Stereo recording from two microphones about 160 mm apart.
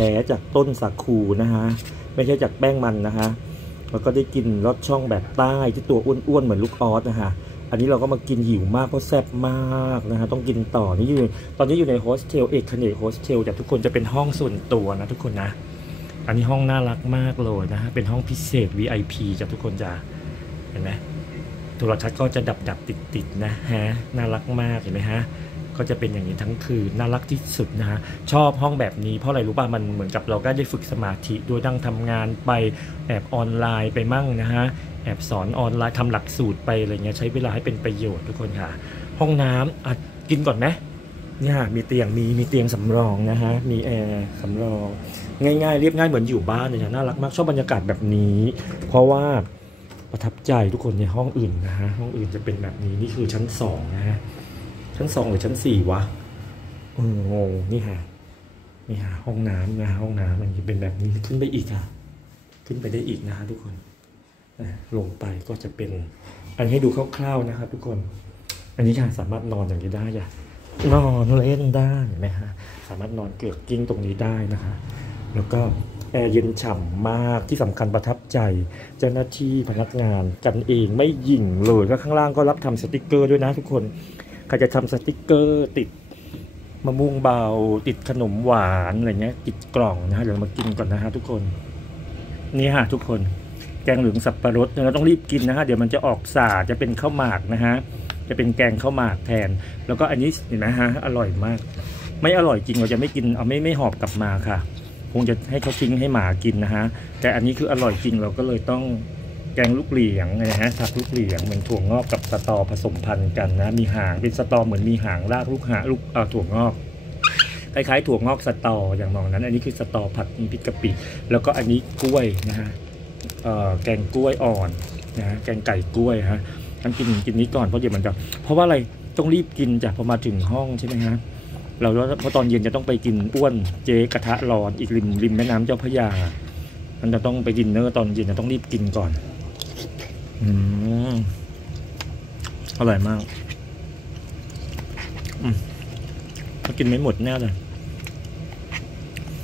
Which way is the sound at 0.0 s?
20° right (ahead or behind).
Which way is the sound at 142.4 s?
Centre (ahead or behind).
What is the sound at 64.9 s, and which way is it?
Speech, 10° left (ahead or behind).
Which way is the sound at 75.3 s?
20° left (ahead or behind).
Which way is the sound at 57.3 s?
15° right (ahead or behind).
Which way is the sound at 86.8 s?
20° left (ahead or behind).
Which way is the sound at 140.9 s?
Centre (ahead or behind).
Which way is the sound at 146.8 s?
Centre (ahead or behind).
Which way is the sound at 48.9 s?
15° right (ahead or behind).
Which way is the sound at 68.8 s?
Centre (ahead or behind).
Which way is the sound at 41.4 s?
20° right (ahead or behind).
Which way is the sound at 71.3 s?
15° left (ahead or behind).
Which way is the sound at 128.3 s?
10° left (ahead or behind).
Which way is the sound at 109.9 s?
10° left (ahead or behind).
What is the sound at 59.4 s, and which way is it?
Speech, 5° left (ahead or behind).